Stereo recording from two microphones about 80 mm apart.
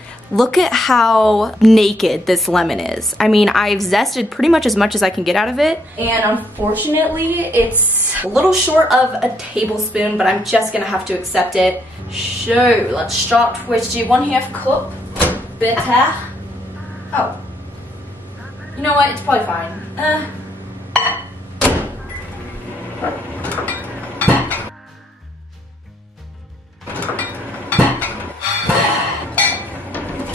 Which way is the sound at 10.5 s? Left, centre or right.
Centre.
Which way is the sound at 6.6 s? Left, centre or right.
Right.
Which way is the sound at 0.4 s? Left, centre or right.
Centre.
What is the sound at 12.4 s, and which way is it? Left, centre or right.
A woman's voice, centre.